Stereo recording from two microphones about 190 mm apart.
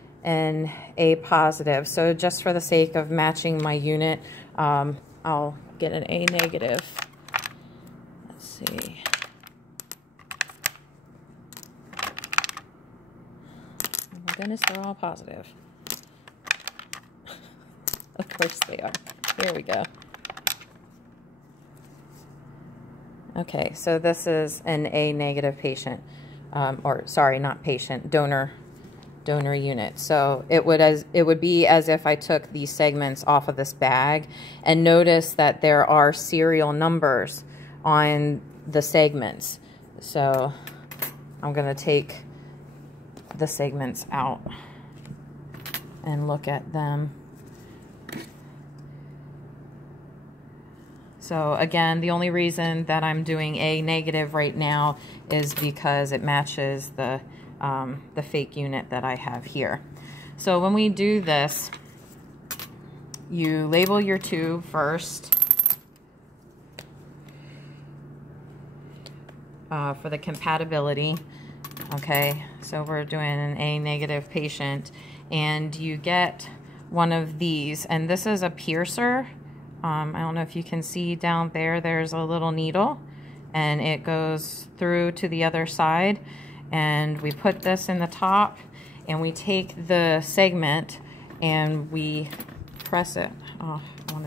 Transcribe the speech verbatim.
and A positive. So just for the sake of matching my unit, um, I'll get an A negative. Let's see. Oh my goodness, they're all positive. Of course they are. Here we go. Okay, so this is an A negative patient, um, or sorry, not patient, donor, donor unit. So it would as it would be as if I took these segments off of this bag, and notice that there are serial numbers on the segments. So I'm going to take the segments out and look at them. So again, the only reason that I'm doing A negative right now is because it matches the, um, the fake unit that I have here. So when we do this, you label your tube first uh, for the compatibility. Okay, so we're doing an A negative patient, and you get one of these, and this is a piercer. Um, I don't know if you can see down there, there's a little needle, and it goes through to the other side, and we put this in the top, and we take the segment and we press it. Oh, I want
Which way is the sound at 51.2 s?
10° left (ahead or behind).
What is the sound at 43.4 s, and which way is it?
A woman's voice, 10° left (ahead or behind).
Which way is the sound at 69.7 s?
5° right (ahead or behind).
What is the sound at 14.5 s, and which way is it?
Speech, 30° left (ahead or behind).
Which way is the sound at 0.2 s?
15° left (ahead or behind).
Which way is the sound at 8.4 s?
30° left (ahead or behind).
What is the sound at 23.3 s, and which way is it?
Speech, 30° left (ahead or behind).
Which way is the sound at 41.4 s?
15° left (ahead or behind).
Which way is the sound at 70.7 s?
10° left (ahead or behind).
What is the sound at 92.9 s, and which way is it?
Speech, 20° left (ahead or behind).